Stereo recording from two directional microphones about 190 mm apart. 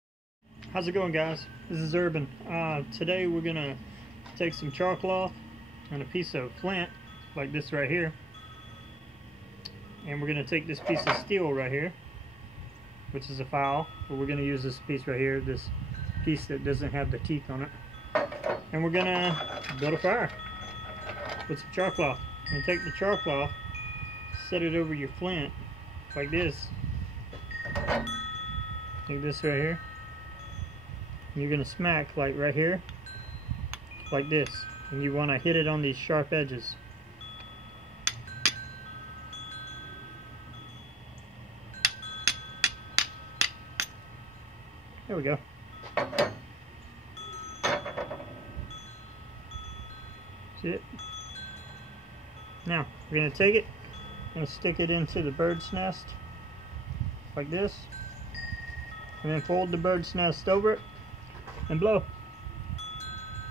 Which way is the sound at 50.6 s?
20° right (ahead or behind).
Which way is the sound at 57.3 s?
20° right (ahead or behind).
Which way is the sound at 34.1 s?
20° right (ahead or behind).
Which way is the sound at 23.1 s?
10° right (ahead or behind).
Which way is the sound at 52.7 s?
20° right (ahead or behind).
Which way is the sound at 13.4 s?
5° right (ahead or behind).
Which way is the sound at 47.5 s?
Centre (ahead or behind).